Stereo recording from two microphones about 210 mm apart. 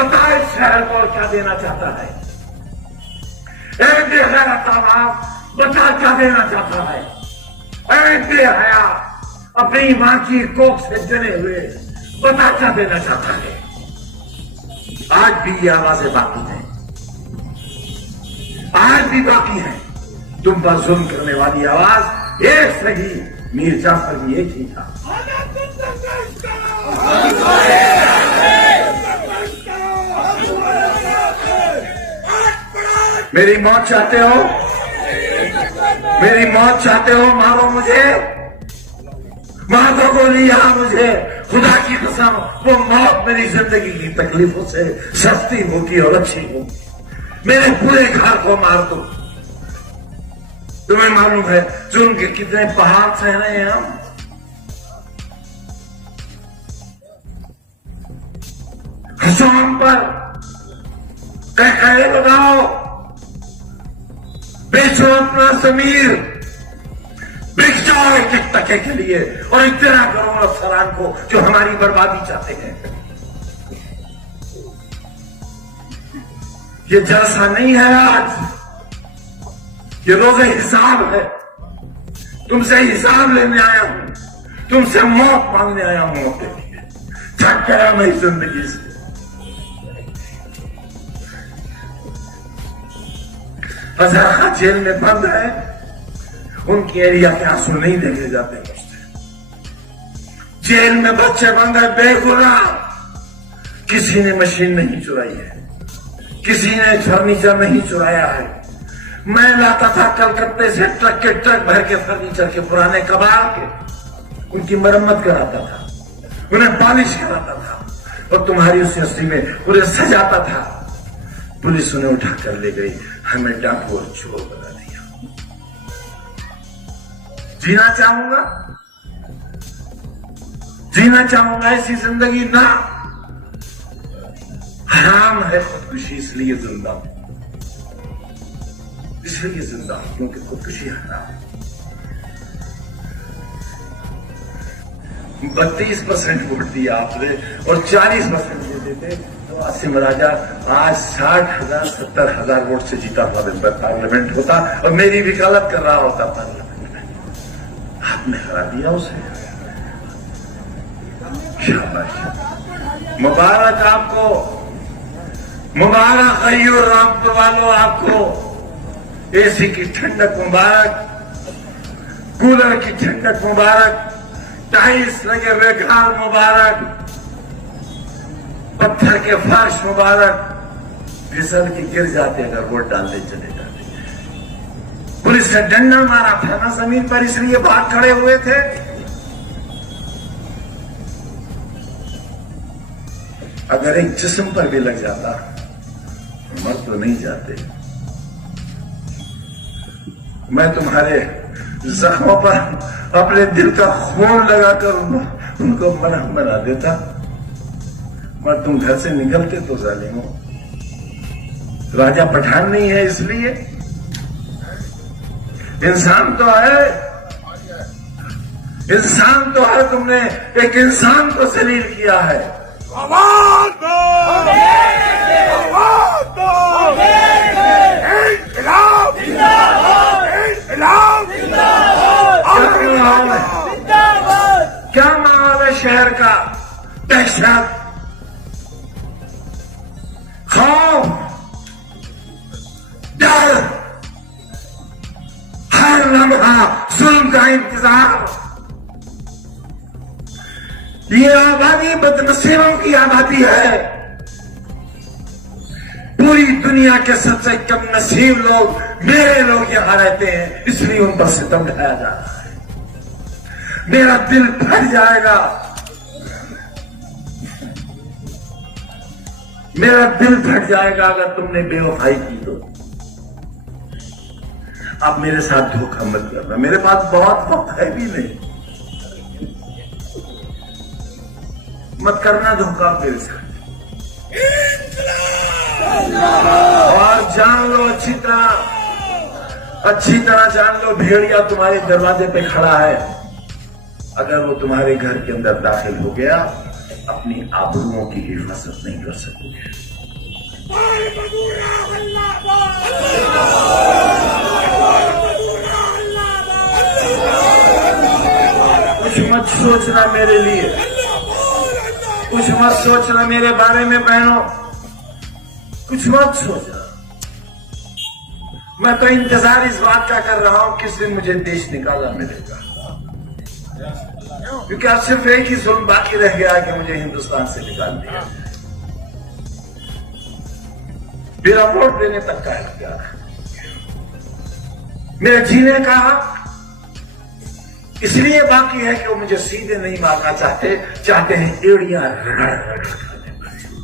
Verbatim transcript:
इस शहर को क्या देना चाहता है? बता क्या देना चाहता है? हया अपनी मां की कोख से जने हुए बता क्या देना चाहता है? आज भी ये आवाजें बाकी हैं, आज भी बाकी है। तुम पर जुल्म करने वाली आवाज एक सही मीर जाफर भी एक ही था। मेरी मौत चाहते हो? मेरी मौत चाहते हो? मारो मुझे, मार दो गोली यहां मुझे। खुदा की कसम वो मौत मेरी जिंदगी की तकलीफों से सस्ती होगी और अच्छी होगी। मेरे पूरे घर को मार दो। तुम्हें मालूम है जुल्म के कितने पहाड़ सह रहे हैं हम? हंसो हम पर, कहे लगाओ, बेचो अपना जमीर, बिक जाओ एक एक टके के लिए और इतना करो अफसरान को जो हमारी बर्बादी चाहते हैं। ये जलसा नहीं है आज, ये रोज़े हिसाब है। तुमसे हिसाब लेने आया हूं, तुमसे मौत मांगने आया हूं मौत के लिए। थक गया मैं इस जिंदगी से। हज़ारा जेल में बंद है, उनकी एरिया के आंसू नहीं देखे जाते मुझसे। जेल में बच्चे बंद है बेगुनाह, किसी ने मशीन नहीं चुराई है, किसी ने फर्नीचर नहीं चुराया है। मैं लाता था कलकत्ते से ट्रक के ट्रक भर के फर्नीचर के पुराने कबाड़ के, उनकी मरम्मत कराता था, उन्हें पॉलिश कराता था और तुम्हारी उस हस्ती में उन्हें सजाता था। पुलिस उन्हें उठा कर ले गई, हमें डाकू और चोर बना दिया। जीना चाहूंगा, जीना चाहूंगा ऐसी जिंदगी ना। हराम है खुदकुशी, इसलिए जिंदा हूं, इसलिए जिंदा हूं क्योंकि खुदकुशी हराम। बत्तीस परसेंट वोट दिया आपने और चालीस परसेंट देते थे तो आसिम राजा आज साठ हजार सत्तर हजार वोट से जीता हुआ पार्लियामेंट होता और मेरी वकालत कर रहा होता पार्लियामेंट में। आपने हरा दिया उसे। शाबाश, मुबारक आपको, मुबारक अय्यूर रामपुर वालों, आपको एसी की ठंडक मुबारक, कूलर की ठंडक मुबारक, टाइल्स लगे रेखाल मुबारक। पत्थर के फर्श मुबारक फिसल के गिर जाते अगर वोट डालने चले जाते। पुलिस ने डंडा मारा था ना जमीन पर, इसलिए भाग खड़े हुए थे। अगर एक जिस्म पर भी लग जाता मर तो नहीं जाते। मैं तुम्हारे जख्मों पर अपने दिल का खून लगाकर उनको मरहम बना देता, पर तुम घर से निकलते तो जालिमो। राजा पठान नहीं है इसलिए इंसान तो है, इंसान तो है। तुमने एक इंसान को जलील किया है। आवाज दो, आवाज दो, इन्कलाब जिंदाबाद, इन्कलाब जिंदाबाद। क्या माहौल है शहर का? दहशत, खौफ, डर, हर लम्हा जुल्म का इंतजार। ये आबादी बदनसीबों की आबादी है। पूरी दुनिया के सबसे कम नसीब लोग, मेरे लोग यहां रहते हैं, इसलिए उन पर सितम ढाया जा रहा है। मेरा दिल फट जाएगा, मेरा दिल फट जाएगा अगर तुमने बेवफाई की तो। आप मेरे साथ धोखा मत करना, मेरे पास बहुत वक्त है भी नहीं। मत करना धोखा मेरे साथ। और जान लो अच्छी तरह, अच्छी तरह जान लो, भेड़िया तुम्हारे दरवाजे पे खड़ा है। अगर वो तुम्हारे घर के अंदर दाखिल हो गया, अपनी आबरूओं की हिफाजत नहीं कर सकोगे। कुछ मत सोचना मेरे लिए, कुछ मत सोचना मेरे बारे में बहनों, कुछ मत सोचना। मैं तो इंतजार इस बात का कर रहा हूं किस दिन मुझे देश निकाला मिलेगा, क्योंकि अब सिर्फ एक ही जुल्म बाकी रह गया है कि मुझे हिंदुस्तान से निकाल दिया। मेरा वोट देने तक का इख्तियार है, मेरे जीने का इसलिए बाकी है कि वो मुझे सीधे नहीं मारना चाहते, चाहते हैं एड़ियां रगड़ रगड़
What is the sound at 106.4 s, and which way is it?
A man's voice, 55° right (ahead or behind).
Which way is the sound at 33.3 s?
55° right (ahead or behind).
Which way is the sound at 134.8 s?
55° right (ahead or behind).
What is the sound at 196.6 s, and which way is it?
Speech, 55° right (ahead or behind).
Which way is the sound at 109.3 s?
55° right (ahead or behind).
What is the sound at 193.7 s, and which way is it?
A man's voice, 55° right (ahead or behind).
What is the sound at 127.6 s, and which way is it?
A man's voice, 55° right (ahead or behind).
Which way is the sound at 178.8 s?
55° right (ahead or behind).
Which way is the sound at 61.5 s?
55° right (ahead or behind).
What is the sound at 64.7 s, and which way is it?
A man's voice, 55° right (ahead or behind).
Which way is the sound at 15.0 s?
55° right (ahead or behind).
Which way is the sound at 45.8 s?
55° right (ahead or behind).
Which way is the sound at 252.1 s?
55° right (ahead or behind).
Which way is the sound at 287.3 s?
55° right (ahead or behind).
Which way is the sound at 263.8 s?
55° right (ahead or behind).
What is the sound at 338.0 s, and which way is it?
A man's voice, 55° right (ahead or behind).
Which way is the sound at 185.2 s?
55° right (ahead or behind).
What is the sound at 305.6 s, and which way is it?
Music, 55° left (ahead or behind).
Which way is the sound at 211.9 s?
55° right (ahead or behind).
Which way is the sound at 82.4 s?
55° right (ahead or behind).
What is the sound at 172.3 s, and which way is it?
A man's voice, 55° right (ahead or behind).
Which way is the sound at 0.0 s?
55° right (ahead or behind).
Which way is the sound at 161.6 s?
55° right (ahead or behind).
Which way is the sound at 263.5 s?
55° right (ahead or behind).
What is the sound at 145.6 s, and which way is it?
A man's voice, 50° right (ahead or behind).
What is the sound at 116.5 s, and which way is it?
A man's voice, 55° right (ahead or behind).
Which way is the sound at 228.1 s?
15° right (ahead or behind).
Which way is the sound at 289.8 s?
55° right (ahead or behind).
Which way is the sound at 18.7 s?
55° right (ahead or behind).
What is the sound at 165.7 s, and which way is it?
A man's voice, 55° right (ahead or behind).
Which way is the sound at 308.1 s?
50° left (ahead or behind).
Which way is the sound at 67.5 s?
55° right (ahead or behind).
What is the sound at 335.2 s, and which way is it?
A man's voice, 50° right (ahead or behind).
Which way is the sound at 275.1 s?
55° right (ahead or behind).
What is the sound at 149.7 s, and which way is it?
A man's voice, 55° right (ahead or behind).